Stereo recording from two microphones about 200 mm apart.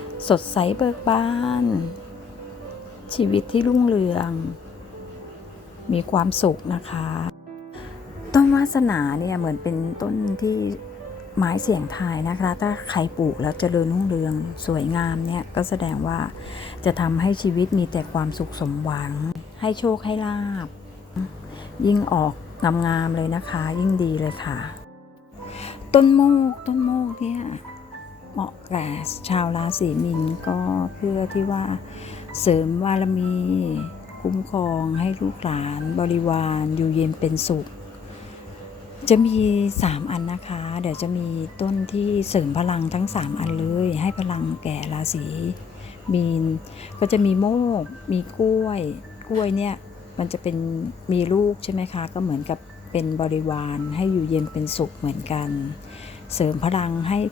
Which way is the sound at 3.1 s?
25° left (ahead or behind).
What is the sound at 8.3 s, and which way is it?
A woman's voice, 15° left (ahead or behind).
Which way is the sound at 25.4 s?
30° left (ahead or behind).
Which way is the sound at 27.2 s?
35° left (ahead or behind).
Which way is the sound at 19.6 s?
25° left (ahead or behind).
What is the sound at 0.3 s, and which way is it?
A woman's voice, 25° left (ahead or behind).